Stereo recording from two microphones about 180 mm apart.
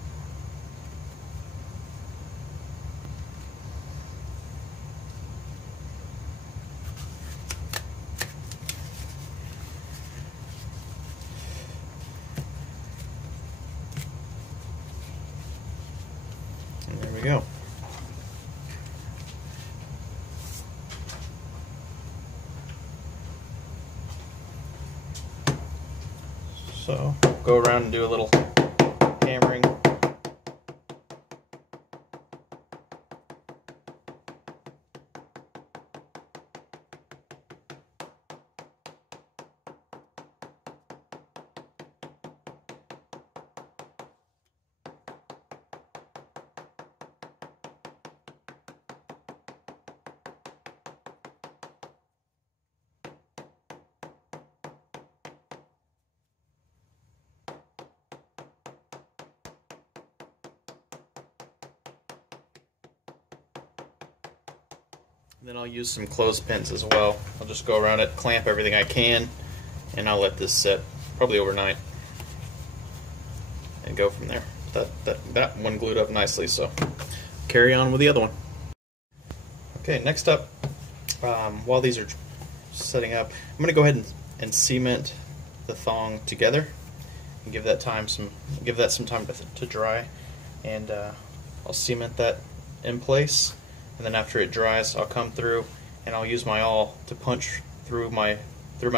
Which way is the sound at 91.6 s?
35° right (ahead or behind).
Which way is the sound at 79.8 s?
40° right (ahead or behind).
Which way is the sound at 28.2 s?
Centre (ahead or behind).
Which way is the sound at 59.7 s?
Centre (ahead or behind).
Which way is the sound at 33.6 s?
Centre (ahead or behind).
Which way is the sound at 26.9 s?
45° right (ahead or behind).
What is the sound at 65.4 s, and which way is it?
Speech, 60° right (ahead or behind).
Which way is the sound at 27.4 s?
30° right (ahead or behind).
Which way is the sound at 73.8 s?
45° right (ahead or behind).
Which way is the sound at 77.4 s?
55° right (ahead or behind).